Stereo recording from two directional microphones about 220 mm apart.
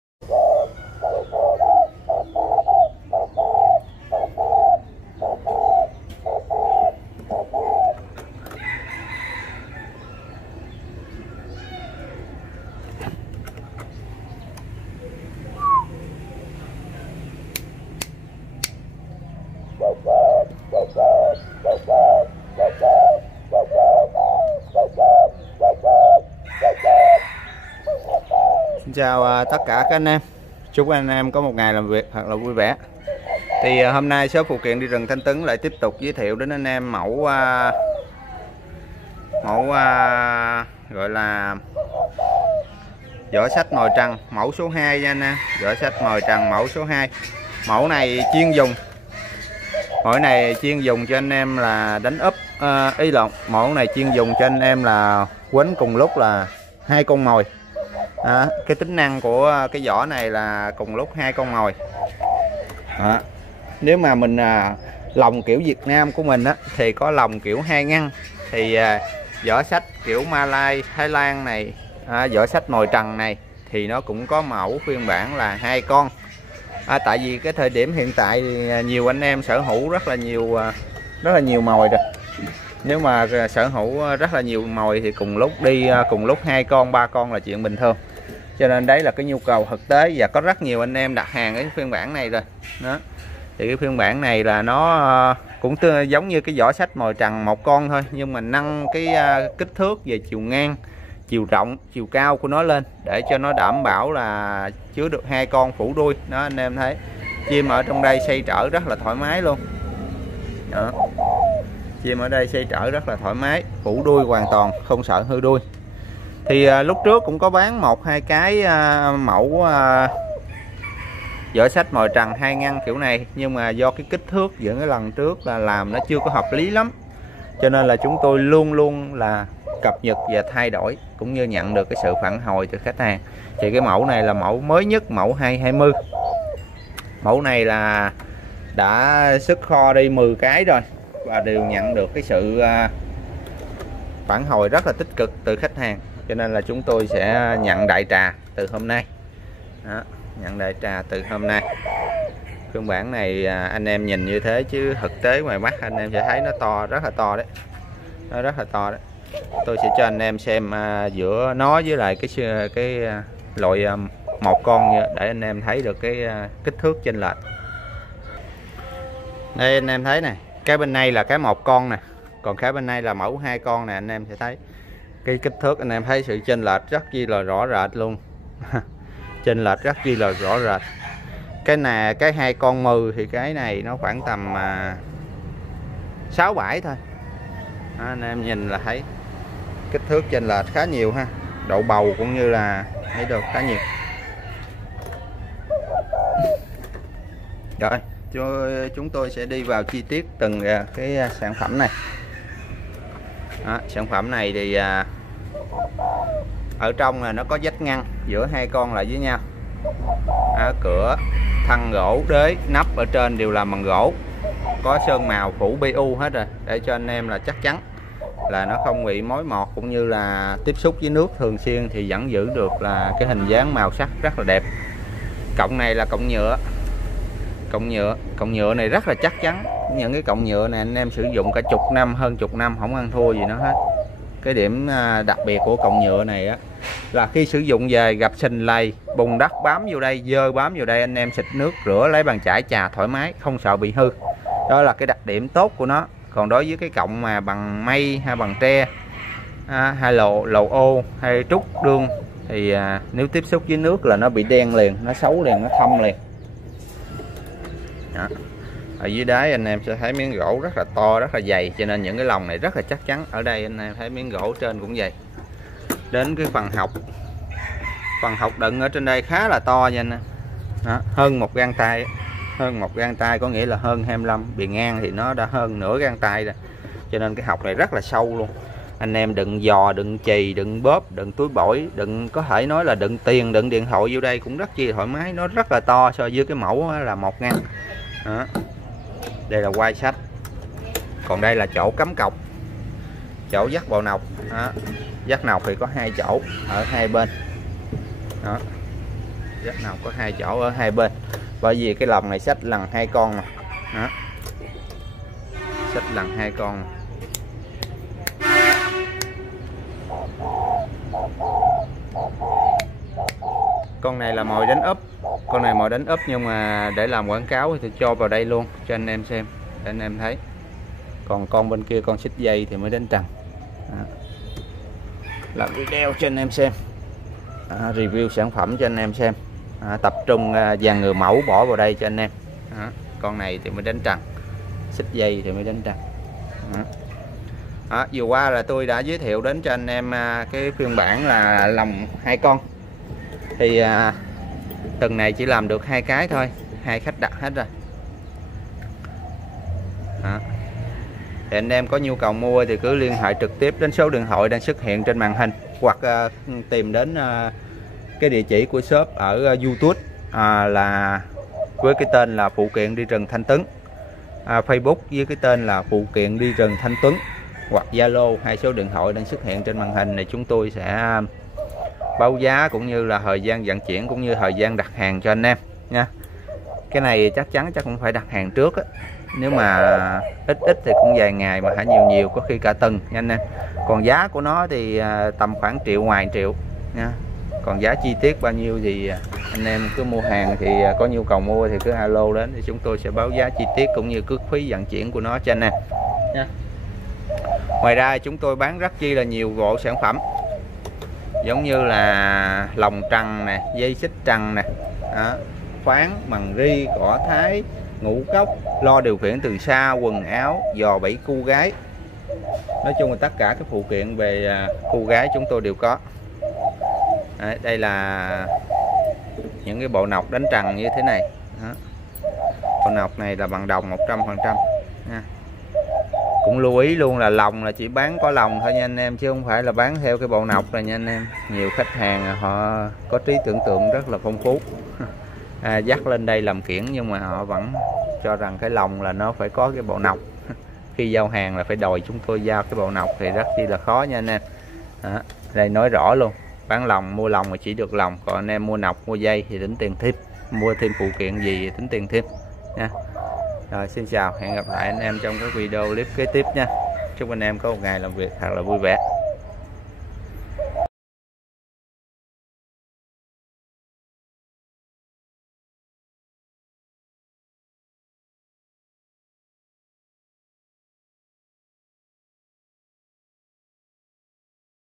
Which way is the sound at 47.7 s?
Centre (ahead or behind).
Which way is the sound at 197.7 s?
5° left (ahead or behind).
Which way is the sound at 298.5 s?
10° right (ahead or behind).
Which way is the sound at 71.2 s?
Centre (ahead or behind).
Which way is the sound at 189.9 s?
5° left (ahead or behind).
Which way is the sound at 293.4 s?
Centre (ahead or behind).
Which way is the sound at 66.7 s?
5° left (ahead or behind).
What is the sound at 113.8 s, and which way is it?
Speech, 15° right (ahead or behind).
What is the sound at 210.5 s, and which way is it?
Speech, 5° left (ahead or behind).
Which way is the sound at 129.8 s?
30° right (ahead or behind).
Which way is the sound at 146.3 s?
10° left (ahead or behind).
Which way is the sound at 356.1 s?
15° left (ahead or behind).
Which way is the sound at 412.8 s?
30° left (ahead or behind).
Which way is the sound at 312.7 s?
5° left (ahead or behind).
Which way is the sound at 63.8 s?
35° right (ahead or behind).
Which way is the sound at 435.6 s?
5° left (ahead or behind).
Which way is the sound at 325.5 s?
20° right (ahead or behind).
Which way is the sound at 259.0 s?
5° right (ahead or behind).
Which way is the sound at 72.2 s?
10° right (ahead or behind).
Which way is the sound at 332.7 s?
Centre (ahead or behind).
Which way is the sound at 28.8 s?
15° right (ahead or behind).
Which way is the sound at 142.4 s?
45° right (ahead or behind).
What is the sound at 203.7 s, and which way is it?
Speech, centre (ahead or behind).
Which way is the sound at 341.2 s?
40° right (ahead or behind).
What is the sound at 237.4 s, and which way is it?
Speech, 10° left (ahead or behind).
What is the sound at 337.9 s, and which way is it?
Speech, centre (ahead or behind).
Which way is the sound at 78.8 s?
Centre (ahead or behind).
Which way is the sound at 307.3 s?
10° left (ahead or behind).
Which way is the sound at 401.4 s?
Centre (ahead or behind).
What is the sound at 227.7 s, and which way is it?
Speech, centre (ahead or behind).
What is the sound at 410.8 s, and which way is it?
Speech, 15° left (ahead or behind).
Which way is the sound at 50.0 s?
5° right (ahead or behind).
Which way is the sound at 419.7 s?
5° left (ahead or behind).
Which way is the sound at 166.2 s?
5° left (ahead or behind).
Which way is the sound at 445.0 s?
Centre (ahead or behind).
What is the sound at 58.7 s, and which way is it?
Speech, 5° right (ahead or behind).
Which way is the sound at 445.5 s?
15° right (ahead or behind).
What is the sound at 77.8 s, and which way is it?
Speech, 15° left (ahead or behind).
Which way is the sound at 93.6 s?
5° right (ahead or behind).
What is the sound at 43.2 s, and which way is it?
A man's voice, 5° right (ahead or behind).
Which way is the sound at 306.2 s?
5° left (ahead or behind).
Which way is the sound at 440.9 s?
Centre (ahead or behind).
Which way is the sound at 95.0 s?
5° right (ahead or behind).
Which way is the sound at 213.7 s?
Centre (ahead or behind).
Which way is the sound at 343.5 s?
25° right (ahead or behind).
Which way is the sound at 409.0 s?
Centre (ahead or behind).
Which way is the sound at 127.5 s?
15° right (ahead or behind).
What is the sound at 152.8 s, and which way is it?
Speech, centre (ahead or behind).